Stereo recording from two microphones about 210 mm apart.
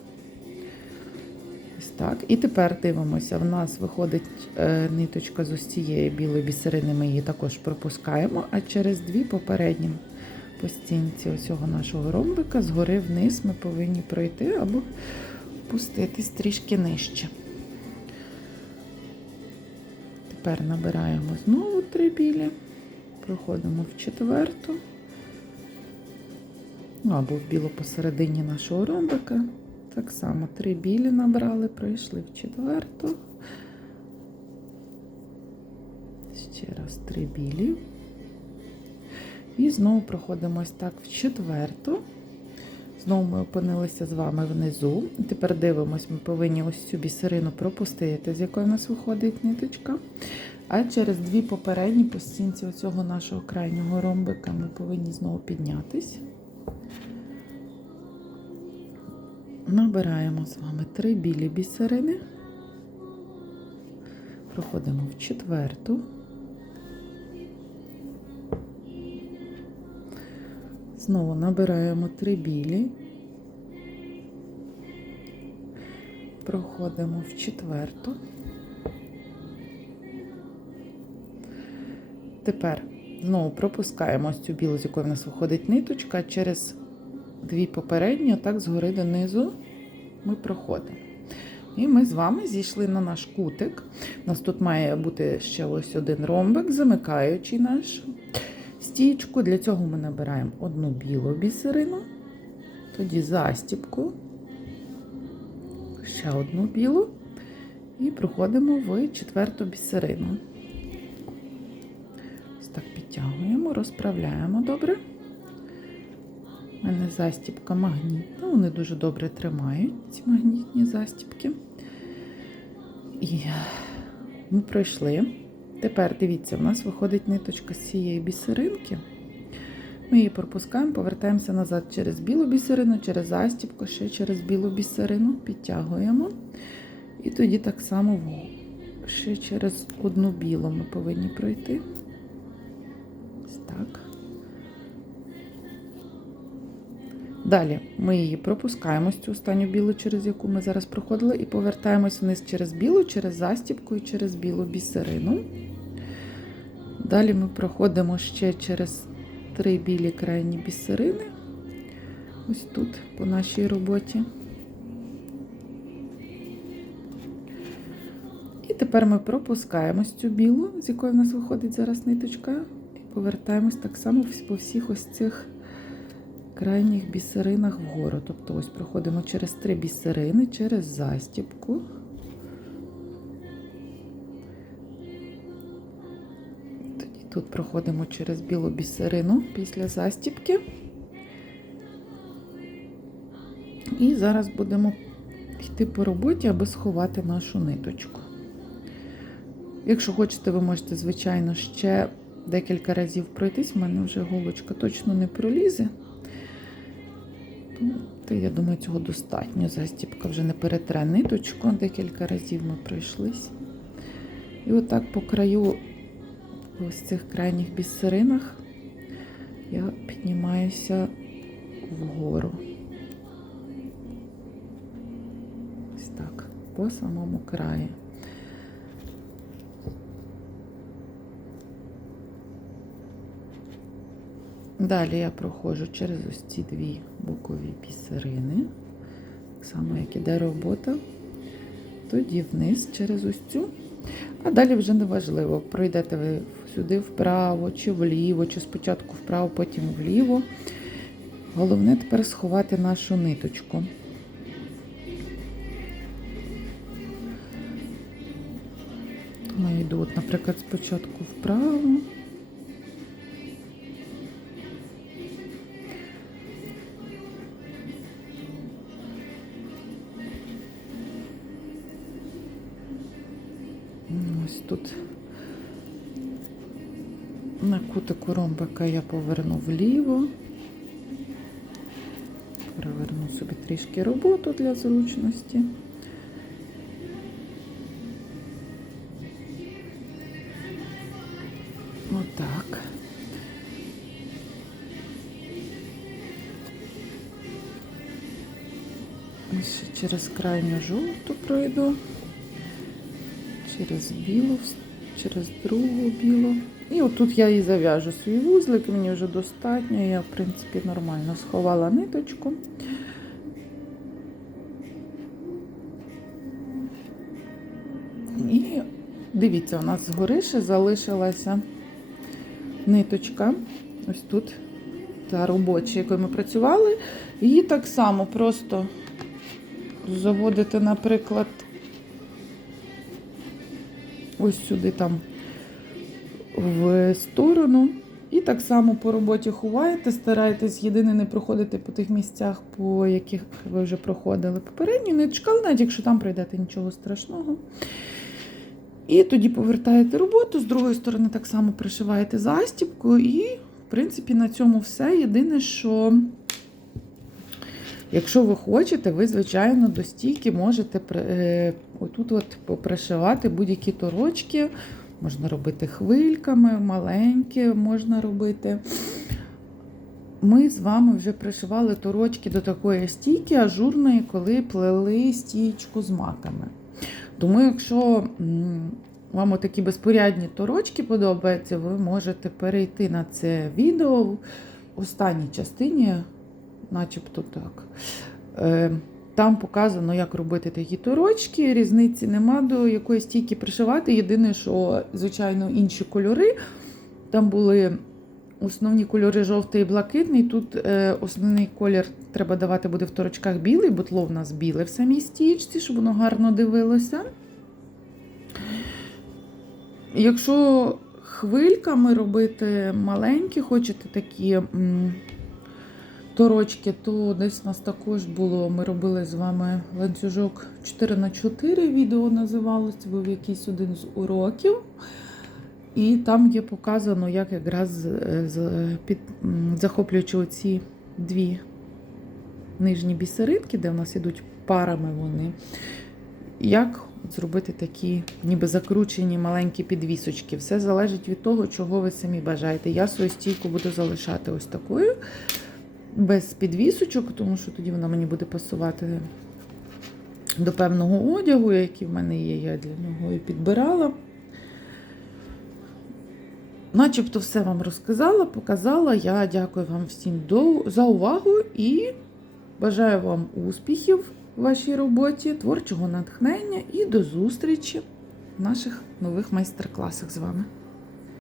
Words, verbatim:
Ось так. І тепер дивимося, в нас виходить е, ниточка з ось цієї білої бісерини, ми її також пропускаємо, а через дві попередні по стінці оцього нашого ромбика згори вниз ми повинні пройти або опуститись трішки нижче. Тепер набираємо знову три білі, проходимо в четверту, або в білу посередині нашого ромбика. Так само три білі набрали, пройшли в четверту. Ще раз три білі. І знову проходимо ось так в четверту. Знову ми опинилися з вами внизу. І тепер дивимось, ми повинні ось цю бісерину пропустити, з якої у нас виходить ниточка. А через дві попередні по стінці оцього нашого крайнього ромбика ми повинні знову піднятись. Набираємо з вами три білі бісерини. Проходимо в четверту. Знову набираємо три білі, проходимо в четверту. Тепер знову пропускаємо ось цю білу, з якої в нас виходить ниточка, через дві попередні, отак згори донизу ми проходимо. І ми з вами зійшли на наш кутик. У нас тут має бути ще ось один ромбик, замикаючий наш стічку. Для цього ми набираємо одну білу бісерину, тоді застіпку, ще одну білу і проходимо в четверту бісерину. Ось так підтягуємо, розправляємо добре. У мене застіпка магнітна, вони дуже добре тримають, ці магнітні застіпки. І ми пройшли. Тепер, дивіться, в нас виходить ниточка з цієї бісеринки. Ми її пропускаємо, повертаємося назад через білу бісерину, через застіпку, ще через білу бісерину, підтягуємо. І тоді так само ще через одну білу ми повинні пройти. Ось так. Далі ми її пропускаємо, цю останню білу, через яку ми зараз проходили, і повертаємось вниз через білу, через застіпку і через білу бісерину. Далі ми проходимо ще через три білі крайні бісерини, ось тут по нашій роботі. І тепер ми пропускаємо цю білу, з якої в нас виходить зараз ниточка, і повертаємось так само по всіх ось цих крайніх бісеринах вгору. Тобто ось проходимо через три бісерини, через застіпку. Тоді тут проходимо через білу бісерину після застіпки. І зараз будемо йти по роботі, аби сховати нашу ниточку. Якщо хочете, ви можете, звичайно, ще декілька разів пройтись. У мене вже голочка точно не пролізе. То, я думаю, цього достатньо. Застіпка вже не перетре ниточку. Декілька разів ми пройшлись. І отак по краю ось цих крайніх бісеринах я піднімаюся вгору. Ось так, по самому краю. Далі я проходжу через ось ці дві бокові бісерини. Так само, як іде робота, тоді вниз через ось цю. А далі вже не важливо, пройдете ви сюди вправо, чи вліво, чи спочатку вправо, потім вліво. Головне тепер сховати нашу ниточку. Я йду, от, наприклад, спочатку вправо. Ось тут на кутику ромбика я поверну вліво. Переверну собі трішки роботу для зручності. Отак. Ось ще через крайню жовту пройду, через білу, через другу білу. І отут я і зав'яжу свій вузлик, мені вже достатньо, я, в принципі, нормально сховала ниточку. І дивіться, у нас згори ще залишилася ниточка, ось тут, та робоча, якою ми працювали. Її так само просто заводите, наприклад, ось сюди там в сторону. І так само по роботі ховаєте, стараєтесь єдине не проходити по тих місцях, по яких ви вже проходили попередню ниточку, але навіть якщо там пройдете, нічого страшного. І тоді повертаєте роботу, з другої сторони так само пришиваєте застібку і, в принципі, на цьому все. Єдине, що якщо ви хочете, ви, звичайно, до стійки можете отут от попришивати будь-які торочки. Можна робити хвильками, маленькі можна робити. Ми з вами вже пришивали торочки до такої стійки ажурної, коли плели стійку з маками. Тому, якщо вам отакі безпорядні торочки подобаються, ви можете перейти на це відео в останній частині, начебто так. Там показано, як робити такі торочки, різниці нема до якої стійки пришивати. Єдине, що, звичайно, інші кольори. Там були основні кольори жовтий і блакитний. Тут е, основний колір треба давати буде в торочках білий, бо тло в нас біле в самій стійці, щоб воно гарно дивилося. Якщо хвильками робити маленькі, хочете такі м, торочки, то десь у нас також було, ми робили з вами ланцюжок чотири на чотири, відео називалось, це був якийсь один з уроків. І там є показано, як якраз під, захоплюючи оці дві нижні бісеринки, де в нас йдуть парами вони, як зробити такі ніби закручені маленькі підвісочки. Все залежить від того, чого ви самі бажаєте. Я свою стійку буду залишати ось такою, без підвісочок, тому що тоді вона мені буде пасувати до певного одягу, який в мене є, я для нього і підбирала. Начебто все вам розказала, показала. Я дякую вам всім за увагу і бажаю вам успіхів в вашій роботі, творчого натхнення і до зустрічі в наших нових майстер-класах з вами.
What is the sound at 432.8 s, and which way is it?
A woman's voice, 5° left (ahead or behind).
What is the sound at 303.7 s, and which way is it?
Music, 10° left (ahead or behind).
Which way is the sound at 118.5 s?
10° left (ahead or behind).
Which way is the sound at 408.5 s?
10° left (ahead or behind).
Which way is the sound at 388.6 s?
10° left (ahead or behind).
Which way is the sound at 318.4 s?
10° left (ahead or behind).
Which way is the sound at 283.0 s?
10° left (ahead or behind).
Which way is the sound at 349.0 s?
5° left (ahead or behind).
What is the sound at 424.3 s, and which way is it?
Speech, 20° left (ahead or behind).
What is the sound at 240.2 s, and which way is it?
Speech, 10° left (ahead or behind).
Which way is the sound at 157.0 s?
5° left (ahead or behind).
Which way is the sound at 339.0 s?
15° left (ahead or behind).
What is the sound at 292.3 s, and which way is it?
Whispering, 10° left (ahead or behind).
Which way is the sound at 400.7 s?
5° left (ahead or behind).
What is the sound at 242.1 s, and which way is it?
Speech, 10° left (ahead or behind).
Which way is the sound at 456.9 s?
Centre (ahead or behind).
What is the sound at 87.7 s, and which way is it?
A woman's voice, 5° left (ahead or behind).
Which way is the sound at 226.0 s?
5° left (ahead or behind).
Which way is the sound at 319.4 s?
5° left (ahead or behind).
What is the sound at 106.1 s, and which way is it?
Speech, 10° left (ahead or behind).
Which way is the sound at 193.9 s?
5° left (ahead or behind).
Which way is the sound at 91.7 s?
5° left (ahead or behind).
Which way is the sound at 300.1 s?
10° left (ahead or behind).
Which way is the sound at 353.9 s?
Centre (ahead or behind).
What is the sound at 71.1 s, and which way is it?
A woman's voice, 10° left (ahead or behind).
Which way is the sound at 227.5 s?
10° left (ahead or behind).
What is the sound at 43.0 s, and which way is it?
A woman's voice, 10° left (ahead or behind).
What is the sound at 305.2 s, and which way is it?
Speech, 10° left (ahead or behind).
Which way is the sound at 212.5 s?
5° left (ahead or behind).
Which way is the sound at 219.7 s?
10° left (ahead or behind).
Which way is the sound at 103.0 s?
10° left (ahead or behind).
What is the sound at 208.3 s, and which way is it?
Speech, 5° left (ahead or behind).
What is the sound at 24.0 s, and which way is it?
A woman's voice, 5° left (ahead or behind).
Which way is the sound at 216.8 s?
5° left (ahead or behind).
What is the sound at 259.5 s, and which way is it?
Speech, 10° left (ahead or behind).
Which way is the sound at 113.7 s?
10° left (ahead or behind).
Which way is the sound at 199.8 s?
10° left (ahead or behind).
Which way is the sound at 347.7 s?
5° left (ahead or behind).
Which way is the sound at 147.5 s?
5° left (ahead or behind).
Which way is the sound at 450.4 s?
5° left (ahead or behind).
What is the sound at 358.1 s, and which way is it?
Speech, 5° left (ahead or behind).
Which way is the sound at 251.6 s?
5° left (ahead or behind).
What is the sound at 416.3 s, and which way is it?
A woman's voice, 10° left (ahead or behind).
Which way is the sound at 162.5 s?
5° left (ahead or behind).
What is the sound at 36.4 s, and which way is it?
Whispering, 5° left (ahead or behind).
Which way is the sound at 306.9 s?
10° left (ahead or behind).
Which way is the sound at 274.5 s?
10° left (ahead or behind).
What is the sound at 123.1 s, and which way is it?
A woman's voice, 5° left (ahead or behind).